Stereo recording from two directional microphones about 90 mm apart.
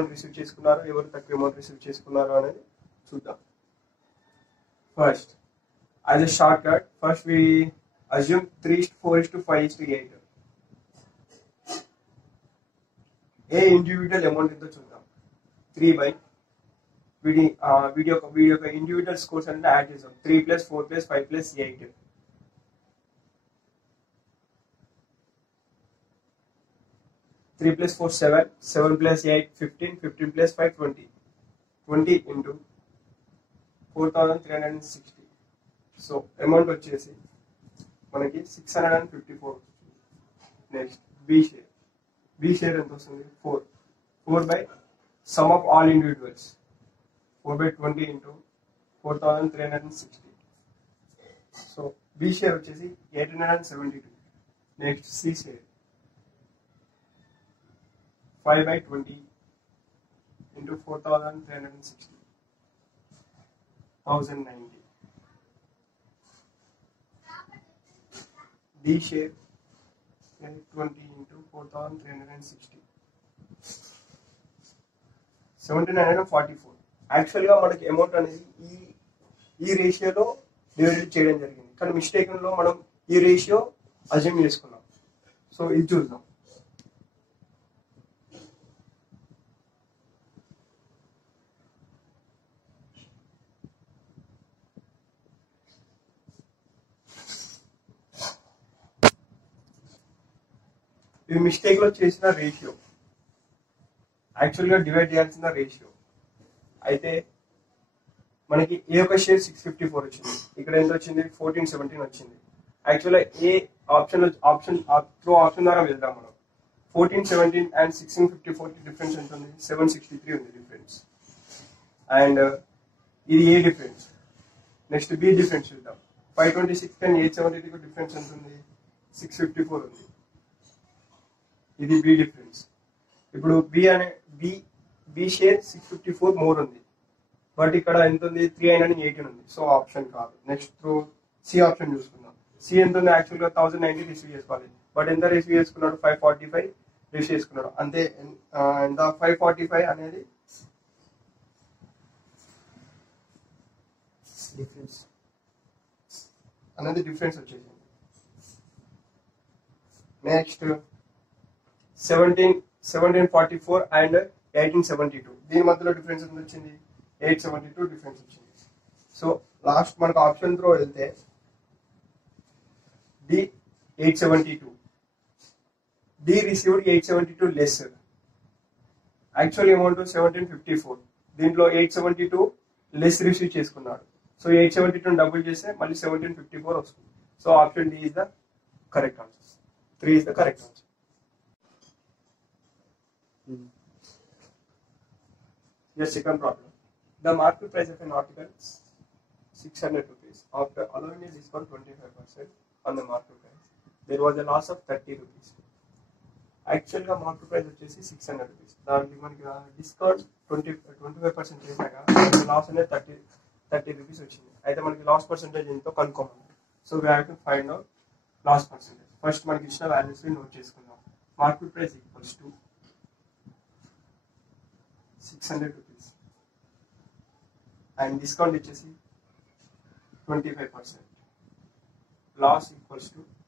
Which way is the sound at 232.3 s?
35° left (ahead or behind).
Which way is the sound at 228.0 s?
35° left (ahead or behind).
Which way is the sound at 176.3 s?
30° left (ahead or behind).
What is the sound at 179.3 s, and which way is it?
Speech, 30° left (ahead or behind).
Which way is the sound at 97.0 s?
35° left (ahead or behind).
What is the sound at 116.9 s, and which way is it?
A man's voice, 30° left (ahead or behind).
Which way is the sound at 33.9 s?
30° left (ahead or behind).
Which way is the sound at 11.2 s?
35° left (ahead or behind).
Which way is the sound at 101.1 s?
30° left (ahead or behind).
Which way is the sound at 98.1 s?
35° left (ahead or behind).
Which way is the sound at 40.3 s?
30° left (ahead or behind).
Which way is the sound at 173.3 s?
30° left (ahead or behind).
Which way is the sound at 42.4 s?
35° left (ahead or behind).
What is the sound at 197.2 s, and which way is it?
A man's voice, 35° left (ahead or behind).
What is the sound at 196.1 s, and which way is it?
Speech, 30° right (ahead or behind).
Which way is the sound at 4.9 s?
35° left (ahead or behind).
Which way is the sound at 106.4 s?
30° left (ahead or behind).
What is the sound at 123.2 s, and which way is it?
A man's voice, 30° left (ahead or behind).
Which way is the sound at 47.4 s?
35° left (ahead or behind).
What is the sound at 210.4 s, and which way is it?
A man's voice, 35° left (ahead or behind).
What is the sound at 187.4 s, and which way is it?
A man's voice, 30° left (ahead or behind).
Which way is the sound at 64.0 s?
30° left (ahead or behind).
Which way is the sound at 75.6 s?
35° left (ahead or behind).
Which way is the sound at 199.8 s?
35° left (ahead or behind).